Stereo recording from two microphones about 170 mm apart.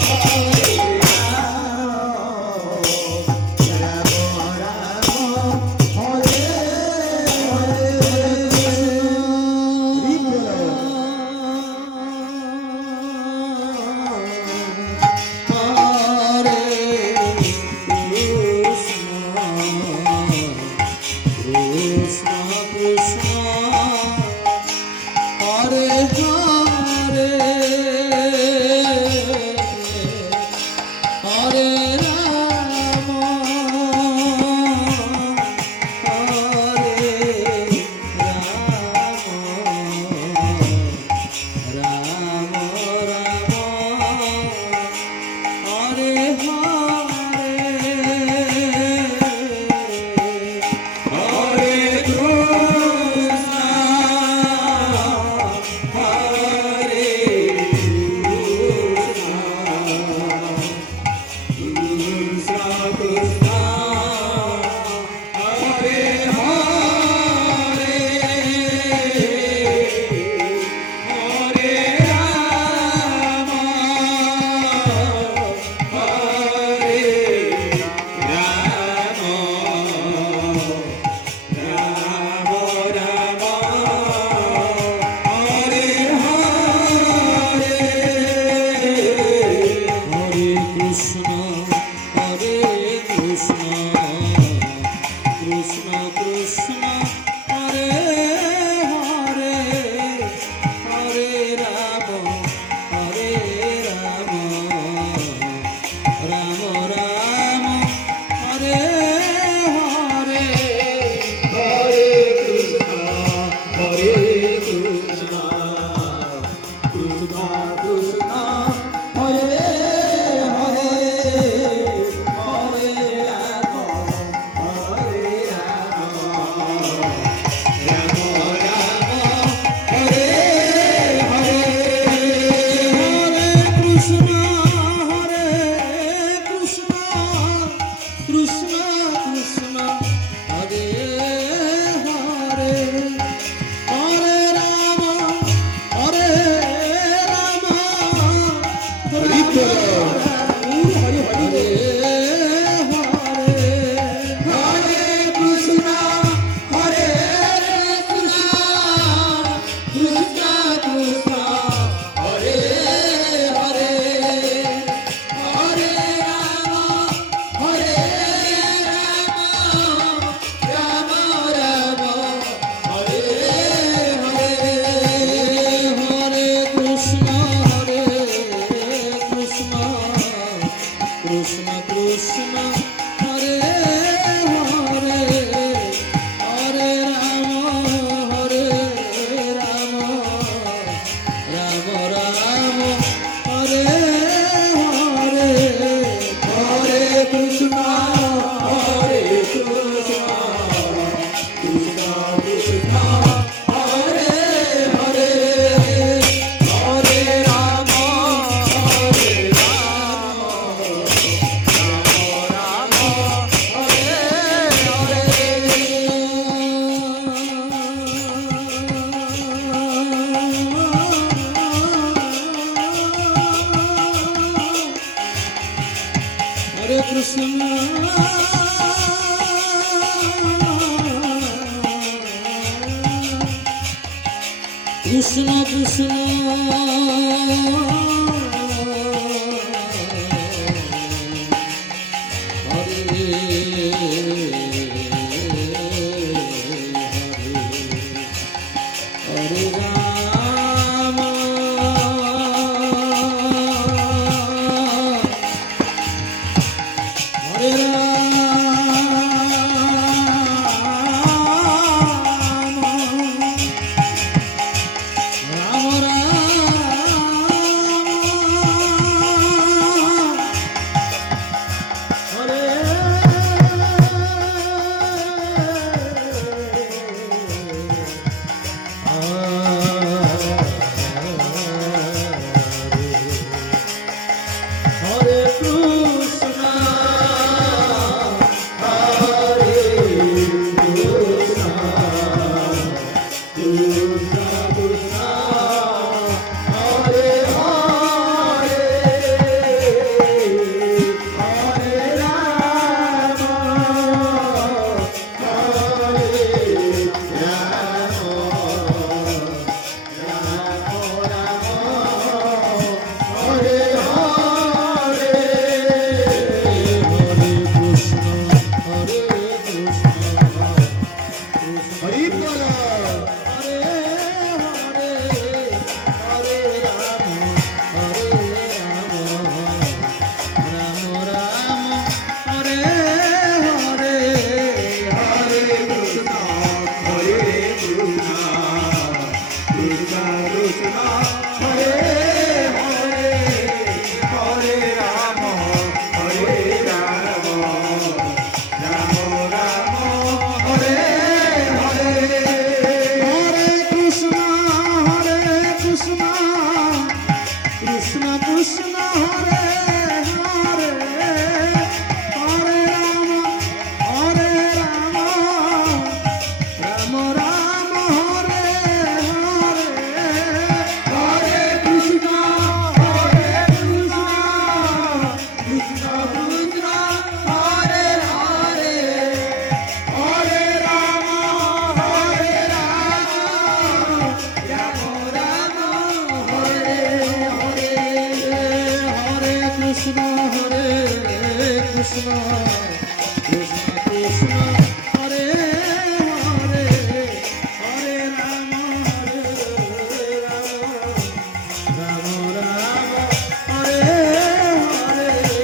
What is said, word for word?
Krishna Krishna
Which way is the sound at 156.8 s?
40° left (ahead or behind).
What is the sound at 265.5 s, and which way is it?
Music, 75° left (ahead or behind).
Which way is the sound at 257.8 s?
35° left (ahead or behind).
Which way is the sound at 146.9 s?
70° left (ahead or behind).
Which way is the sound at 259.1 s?
35° left (ahead or behind).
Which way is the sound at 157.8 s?
70° left (ahead or behind).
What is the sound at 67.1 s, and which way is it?
Music, 70° left (ahead or behind).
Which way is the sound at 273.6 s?
75° right (ahead or behind).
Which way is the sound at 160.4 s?
70° left (ahead or behind).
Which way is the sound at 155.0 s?
70° left (ahead or behind).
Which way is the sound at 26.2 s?
65° left (ahead or behind).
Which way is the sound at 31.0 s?
65° left (ahead or behind).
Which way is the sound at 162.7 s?
70° left (ahead or behind).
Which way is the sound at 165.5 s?
70° left (ahead or behind).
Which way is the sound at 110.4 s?
65° left (ahead or behind).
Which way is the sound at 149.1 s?
35° left (ahead or behind).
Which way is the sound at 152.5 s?
35° left (ahead or behind).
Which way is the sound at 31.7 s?
65° left (ahead or behind).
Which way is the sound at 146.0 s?
70° left (ahead or behind).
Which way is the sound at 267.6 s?
35° left (ahead or behind).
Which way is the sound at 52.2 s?
40° left (ahead or behind).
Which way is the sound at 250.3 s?
70° left (ahead or behind).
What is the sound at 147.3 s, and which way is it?
Music, 35° left (ahead or behind).